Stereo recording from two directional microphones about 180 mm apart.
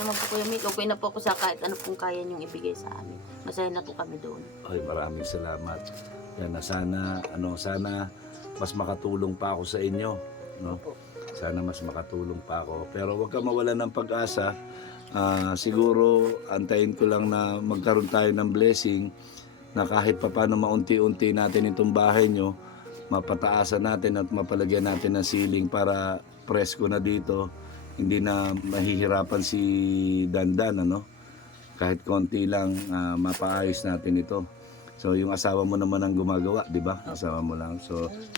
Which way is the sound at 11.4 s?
25° left (ahead or behind).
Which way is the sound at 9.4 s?
25° left (ahead or behind).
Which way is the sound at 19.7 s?
20° left (ahead or behind).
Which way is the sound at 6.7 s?
25° left (ahead or behind).